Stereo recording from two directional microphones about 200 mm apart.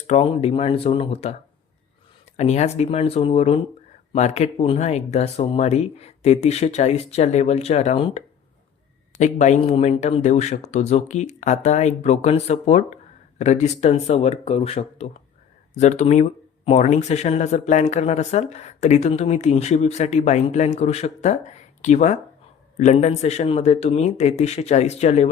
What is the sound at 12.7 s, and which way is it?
Speech, 30° left (ahead or behind).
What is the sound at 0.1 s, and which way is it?
Speech, 30° left (ahead or behind).